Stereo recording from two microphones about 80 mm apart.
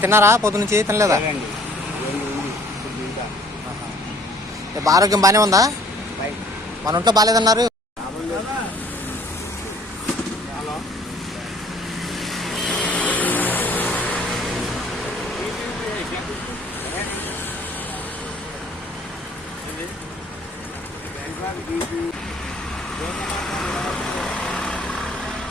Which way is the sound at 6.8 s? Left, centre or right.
Right.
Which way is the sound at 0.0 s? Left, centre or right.
Right.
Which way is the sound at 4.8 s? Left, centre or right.
Right.